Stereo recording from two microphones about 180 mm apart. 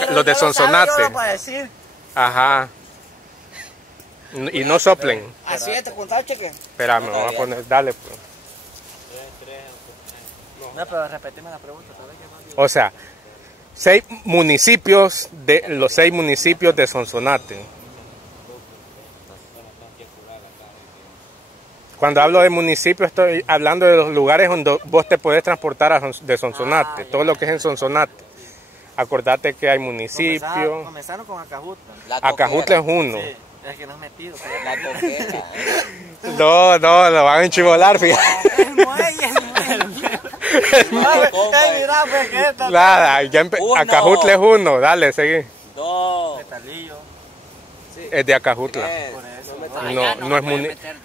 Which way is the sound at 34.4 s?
10° right (ahead or behind).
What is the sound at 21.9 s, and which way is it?
Speech, 15° right (ahead or behind).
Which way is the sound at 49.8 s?
5° left (ahead or behind).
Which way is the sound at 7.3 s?
15° right (ahead or behind).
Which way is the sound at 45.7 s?
30° left (ahead or behind).